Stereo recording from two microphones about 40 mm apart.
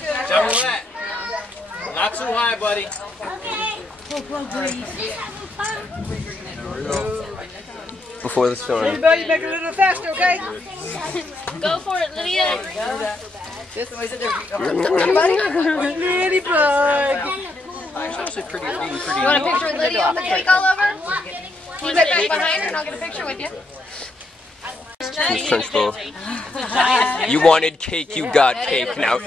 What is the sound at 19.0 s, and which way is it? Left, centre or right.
A woman's voice, left.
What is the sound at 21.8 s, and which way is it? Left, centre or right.
A woman's voice, left.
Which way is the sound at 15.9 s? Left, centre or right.
Right.